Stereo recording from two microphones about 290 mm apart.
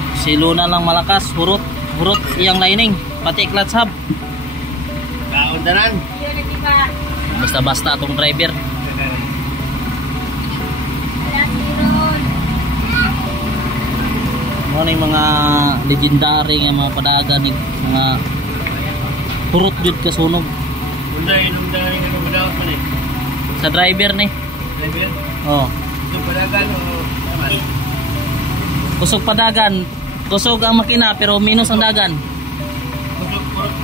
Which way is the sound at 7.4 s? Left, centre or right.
Centre.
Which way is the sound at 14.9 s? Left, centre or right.
Centre.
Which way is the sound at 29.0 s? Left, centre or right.
Centre.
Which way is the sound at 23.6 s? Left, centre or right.
Centre.